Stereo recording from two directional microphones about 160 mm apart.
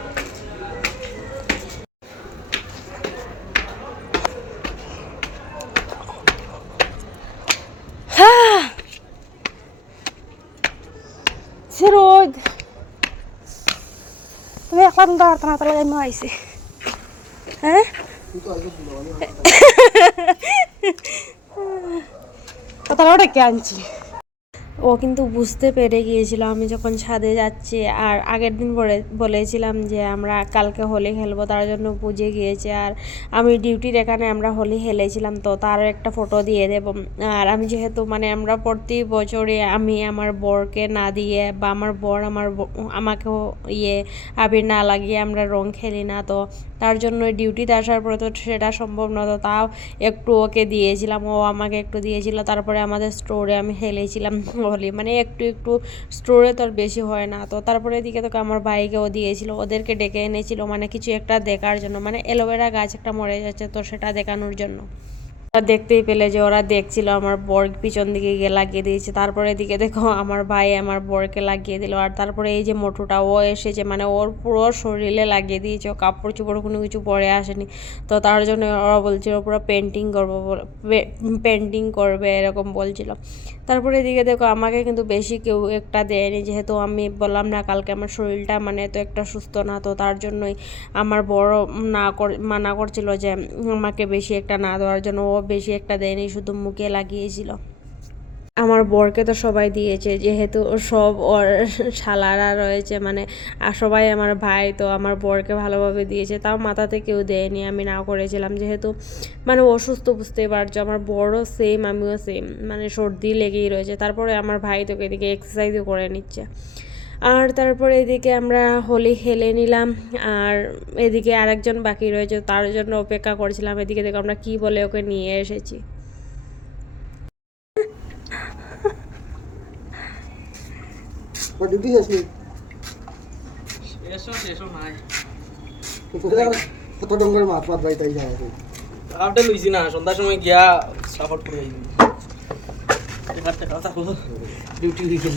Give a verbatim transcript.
Si Rod. Tumayak lang dar, tanga talaga mo ay si. Ha? কথাটা কে আনছি ও কিন্তু বুঝতে পেরে গিয়েছিল আমি যখন ছাদে যাচ্ছি আর আগের দিন বলে বলেছিলাম যে আমরা কালকে হোলি খেলবো তার জন্য বুঝে গিয়েছে আর আমি ডিউটির এখানে আমরা হোলি খেলেছিলাম তো তার একটা ফটো দিয়ে দেব আর আমি যেহেতু মানে আমরা প্রতি বছরে আমি আমার বরকে না দিয়ে বা আমার বর আমার আমাকেও ইয়ে আবির না লাগিয়ে আমরা রং খেলি না তো তার জন্য ডিউটিতে আসার পরে তো সেটা সম্ভব না তো তাও একটু ওকে দিয়েছিলাম ও আমাকে একটু দিয়েছিল তারপরে আমাদের স্টোরে আমি খেলেছিলাম হোলি মানে একটু একটু স্টোরে তো আর বেশি হয় না তো তারপরে এদিকে তোকে আমার ভাইকেও দিয়েছিল ওদেরকে ডেকে এনেছিল মানে কিছু একটা দেখার জন্য মানে অ্যালোভেরা গাছ একটা মরে যাচ্ছে তো সেটা দেখানোর জন্য দেখতেই পেলে যে ওরা দেখছিল আমার বর পিছন দিকে গিয়ে লাগিয়ে দিয়েছে তারপরে এদিকে দেখো আমার ভাই আমার বরকে লাগিয়ে দিল আর তারপরে এই যে মোটুটা ও এসেছে মানে ওর পুরো শরীরে লাগিয়ে দিয়েছে ও কাপড় চোপড় কোনো কিছু পরে আসেনি তো তার জন্য ওরা বলছিল পুরো পেন্টিং করবো পেন্টিং করবে এরকম বলছিল তারপরে এদিকে দেখো আমাকে কিন্তু বেশি কেউ একটা দেয়নি যেহেতু আমি বললাম না কালকে আমার শরীরটা মানে তো একটা সুস্থ না তো তার জন্যই আমার বড় না মানা করছিল যে আমাকে বেশি একটা না দেওয়ার জন্য ও বেশি একটা দেয়নি শুধু মুখে লাগিয়েছিল আমার বরকে তো সবাই দিয়েছে যেহেতু সব ওর শালারা রয়েছে মানে আর সবাই আমার ভাই তো আমার বরকে ভালোভাবে দিয়েছে তাও মাথাতে কেউ দেয়নি আমি না করেছিলাম যেহেতু মানে অসুস্থ বুঝতেই পারছো আমার বড়ও সেম আমিও সেম মানে সর্দি লেগেই রয়েছে তারপরে আমার ভাই তোকে এদিকে এক্সারসাইজও করে নিচ্ছে আর তারপরে এদিকে আমরা হোলি খেলে নিলাম আর এদিকে আরেকজন বাকি রয়েছে তার জন্য অপেক্ষা করছিলাম এদিকে দেখো আমরা কি বলে ওকে নিয়ে এসেছি সন্ধ্যার সময় গিয়া সাপোর্ট করে ডিউটি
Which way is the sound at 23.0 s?
25° left (ahead or behind).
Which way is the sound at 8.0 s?
15° left (ahead or behind).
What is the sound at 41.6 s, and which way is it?
A woman's voice, 35° left (ahead or behind).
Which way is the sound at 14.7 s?
25° right (ahead or behind).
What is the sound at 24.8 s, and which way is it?
A woman's voice, 40° left (ahead or behind).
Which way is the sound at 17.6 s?
15° right (ahead or behind).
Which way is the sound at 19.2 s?
5° right (ahead or behind).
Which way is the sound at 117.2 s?
35° left (ahead or behind).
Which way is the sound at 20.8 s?
10° left (ahead or behind).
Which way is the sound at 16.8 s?
75° left (ahead or behind).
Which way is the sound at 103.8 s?
30° left (ahead or behind).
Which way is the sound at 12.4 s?
70° left (ahead or behind).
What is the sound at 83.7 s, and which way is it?
A woman's voice, 40° left (ahead or behind).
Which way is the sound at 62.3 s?
35° left (ahead or behind).